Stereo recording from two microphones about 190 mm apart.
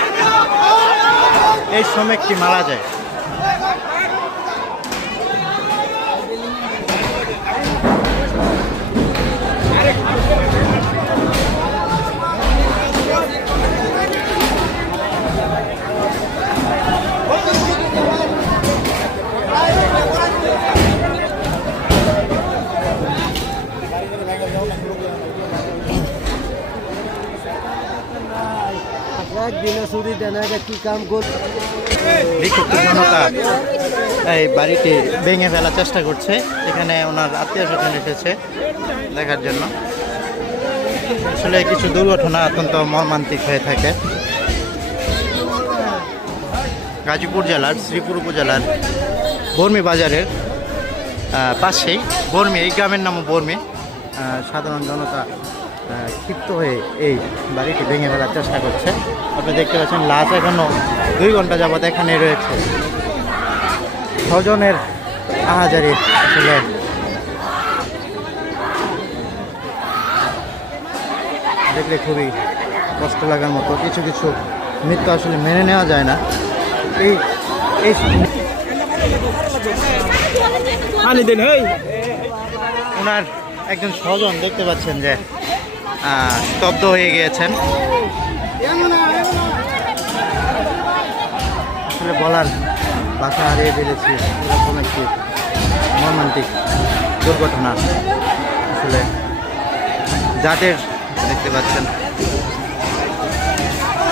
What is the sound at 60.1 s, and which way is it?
Speech, 5° left (ahead or behind).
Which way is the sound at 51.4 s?
Centre (ahead or behind).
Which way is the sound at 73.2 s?
15° left (ahead or behind).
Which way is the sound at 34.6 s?
30° left (ahead or behind).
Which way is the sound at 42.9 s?
15° right (ahead or behind).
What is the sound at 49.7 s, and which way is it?
Speech, 10° left (ahead or behind).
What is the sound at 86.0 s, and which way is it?
Speech, centre (ahead or behind).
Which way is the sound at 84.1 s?
30° right (ahead or behind).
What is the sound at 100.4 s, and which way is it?
Speech, centre (ahead or behind).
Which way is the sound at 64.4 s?
10° left (ahead or behind).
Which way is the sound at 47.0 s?
5° right (ahead or behind).